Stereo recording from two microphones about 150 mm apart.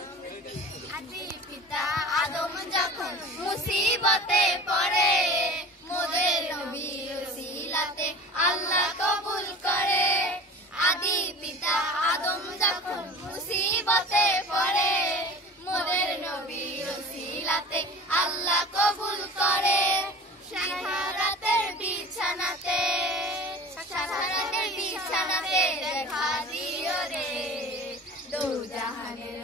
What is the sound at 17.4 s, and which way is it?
Music, 15° left (ahead or behind).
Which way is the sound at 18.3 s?
5° right (ahead or behind).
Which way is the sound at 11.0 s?
20° left (ahead or behind).